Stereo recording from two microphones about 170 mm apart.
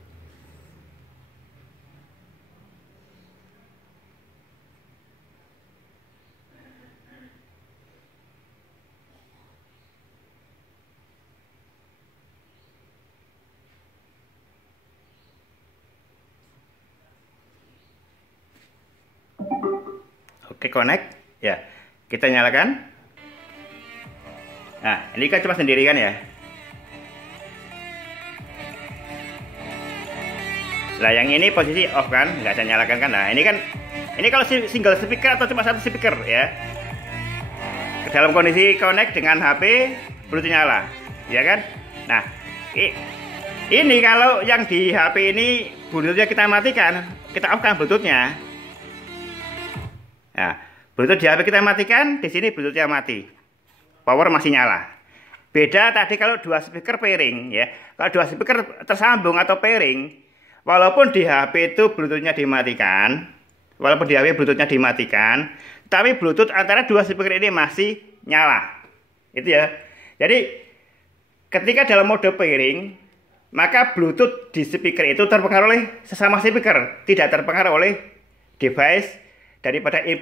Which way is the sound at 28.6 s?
5° left (ahead or behind).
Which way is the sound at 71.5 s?
10° left (ahead or behind).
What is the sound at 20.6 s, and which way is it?
Speech, 15° left (ahead or behind).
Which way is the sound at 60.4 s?
15° left (ahead or behind).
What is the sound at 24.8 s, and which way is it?
Speech, 5° left (ahead or behind).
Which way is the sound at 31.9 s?
5° left (ahead or behind).